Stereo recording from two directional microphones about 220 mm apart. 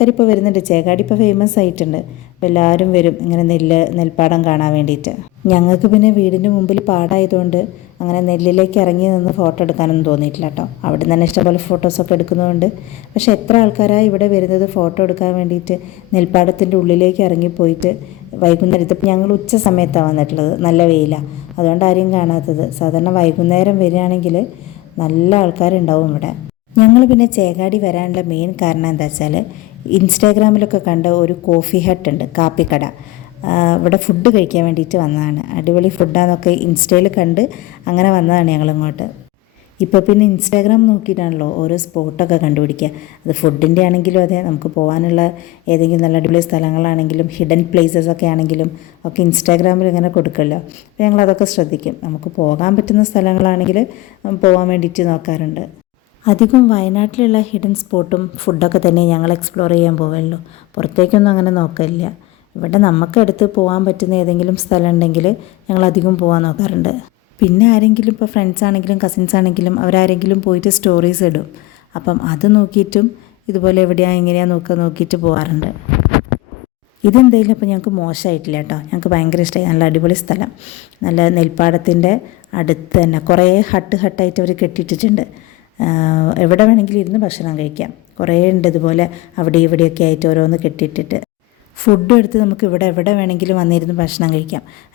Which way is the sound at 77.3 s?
40° left (ahead or behind).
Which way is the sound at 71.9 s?
40° left (ahead or behind).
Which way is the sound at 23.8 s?
30° left (ahead or behind).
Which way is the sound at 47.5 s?
35° left (ahead or behind).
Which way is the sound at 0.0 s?
30° left (ahead or behind).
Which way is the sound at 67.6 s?
45° left (ahead or behind).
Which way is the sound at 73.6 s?
45° left (ahead or behind).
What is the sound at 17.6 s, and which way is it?
A woman's voice, 20° left (ahead or behind).